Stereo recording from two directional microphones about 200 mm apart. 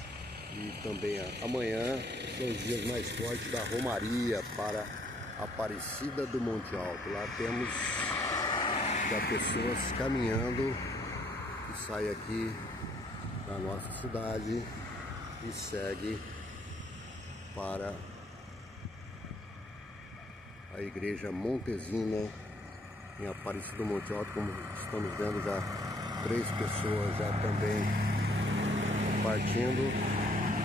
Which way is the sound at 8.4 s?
20° left (ahead or behind).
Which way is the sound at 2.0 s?
55° right (ahead or behind).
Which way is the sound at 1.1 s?
10° right (ahead or behind).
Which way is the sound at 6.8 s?
Centre (ahead or behind).